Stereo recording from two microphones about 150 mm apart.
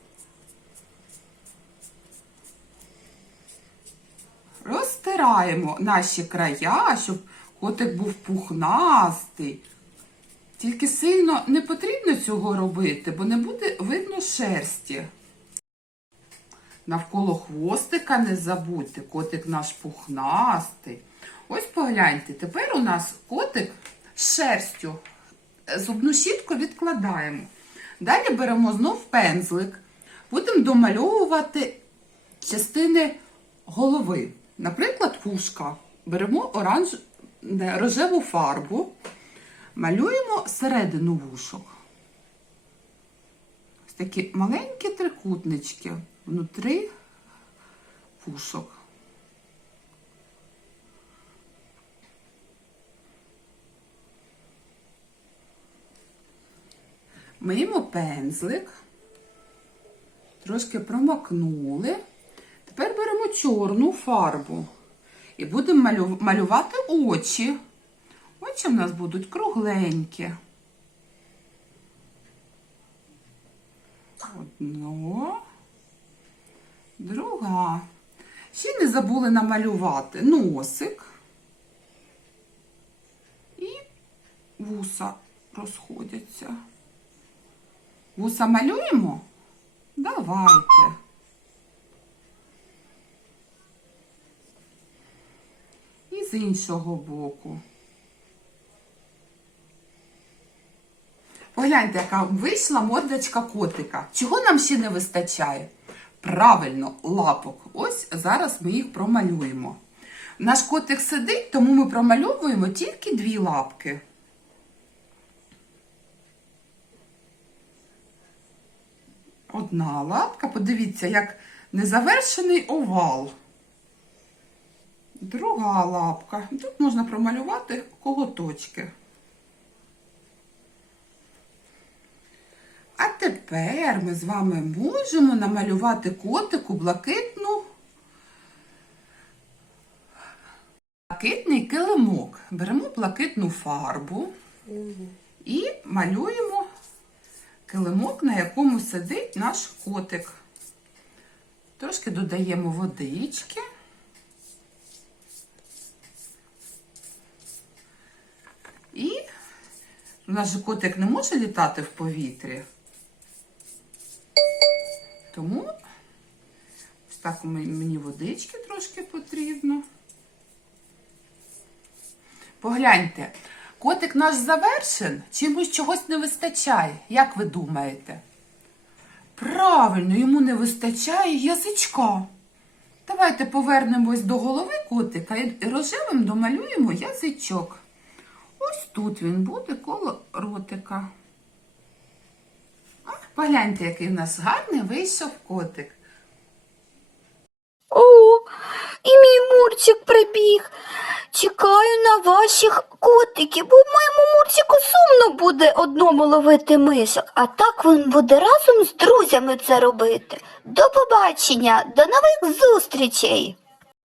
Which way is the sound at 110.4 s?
5° right (ahead or behind).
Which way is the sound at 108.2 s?
30° right (ahead or behind).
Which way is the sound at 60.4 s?
20° right (ahead or behind).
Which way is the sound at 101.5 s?
20° right (ahead or behind).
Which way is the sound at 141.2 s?
Centre (ahead or behind).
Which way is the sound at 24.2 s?
5° right (ahead or behind).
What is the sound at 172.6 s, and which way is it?
Speech, centre (ahead or behind).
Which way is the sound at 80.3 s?
20° right (ahead or behind).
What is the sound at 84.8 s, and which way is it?
A woman's voice, 5° right (ahead or behind).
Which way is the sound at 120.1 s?
25° right (ahead or behind).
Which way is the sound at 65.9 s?
5° right (ahead or behind).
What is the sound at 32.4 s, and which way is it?
Speech, 25° right (ahead or behind).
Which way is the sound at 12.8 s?
15° right (ahead or behind).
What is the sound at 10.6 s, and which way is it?
Speech, 10° right (ahead or behind).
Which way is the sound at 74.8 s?
15° right (ahead or behind).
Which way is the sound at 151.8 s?
15° right (ahead or behind).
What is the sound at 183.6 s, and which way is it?
Speech, centre (ahead or behind).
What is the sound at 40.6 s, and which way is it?
Speech, 20° right (ahead or behind).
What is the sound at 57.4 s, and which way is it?
Speech, 20° right (ahead or behind).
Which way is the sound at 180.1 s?
10° right (ahead or behind).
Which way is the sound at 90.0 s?
10° right (ahead or behind).